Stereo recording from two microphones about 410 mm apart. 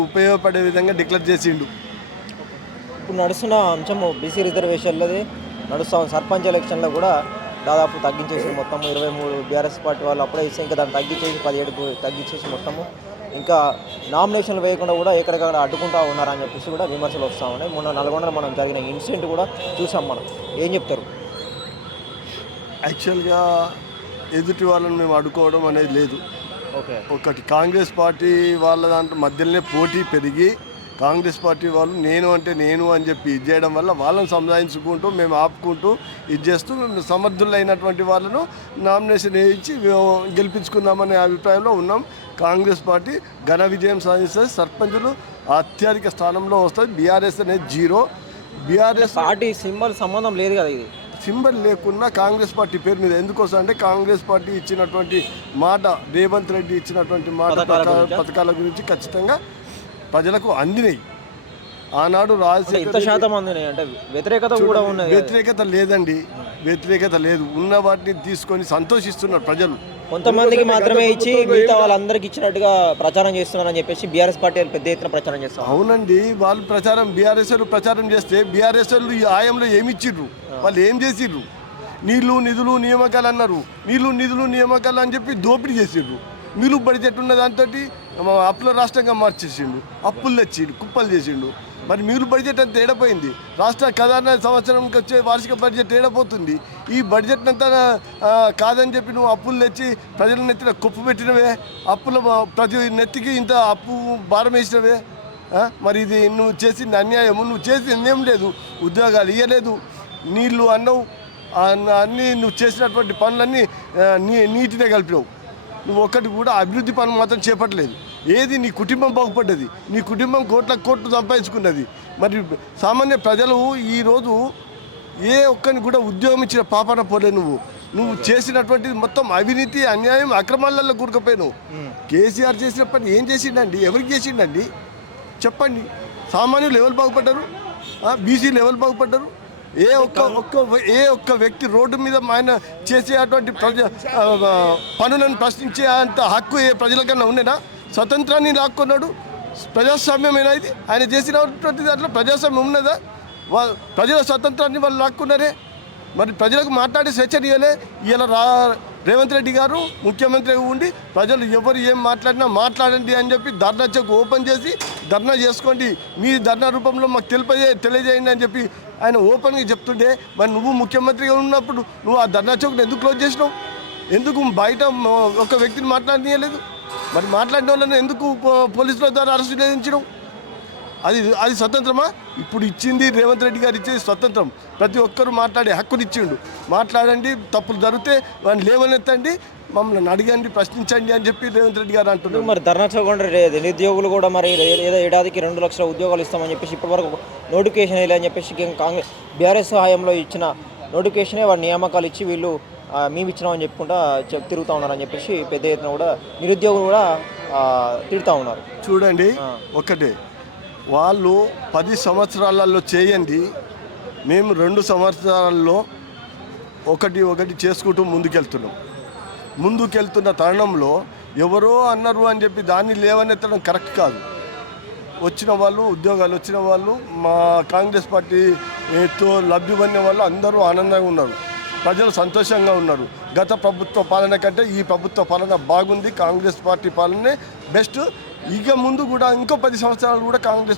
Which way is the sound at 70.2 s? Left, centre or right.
Centre.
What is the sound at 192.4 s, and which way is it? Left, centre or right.
Speech, centre.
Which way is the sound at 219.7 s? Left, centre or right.
Left.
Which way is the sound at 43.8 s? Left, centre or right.
Left.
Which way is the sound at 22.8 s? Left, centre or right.
Left.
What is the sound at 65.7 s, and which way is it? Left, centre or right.
A man's voice, left.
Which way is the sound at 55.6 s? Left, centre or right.
Left.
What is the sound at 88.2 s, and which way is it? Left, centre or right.
Speech, left.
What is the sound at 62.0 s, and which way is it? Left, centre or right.
Speech, left.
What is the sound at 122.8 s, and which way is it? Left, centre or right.
A man's voice, left.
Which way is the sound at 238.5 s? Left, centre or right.
Left.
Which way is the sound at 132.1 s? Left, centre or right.
Left.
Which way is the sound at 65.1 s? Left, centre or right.
Left.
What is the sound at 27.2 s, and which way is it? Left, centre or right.
Speech, left.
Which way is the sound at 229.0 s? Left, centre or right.
Left.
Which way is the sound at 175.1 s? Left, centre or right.
Left.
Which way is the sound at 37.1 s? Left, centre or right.
Left.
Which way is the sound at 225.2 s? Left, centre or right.
Left.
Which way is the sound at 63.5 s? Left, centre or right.
Centre.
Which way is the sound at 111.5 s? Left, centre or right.
Left.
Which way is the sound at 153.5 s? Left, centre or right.
Left.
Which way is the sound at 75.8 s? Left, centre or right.
Left.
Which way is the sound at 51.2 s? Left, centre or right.
Left.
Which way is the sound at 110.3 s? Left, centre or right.
Left.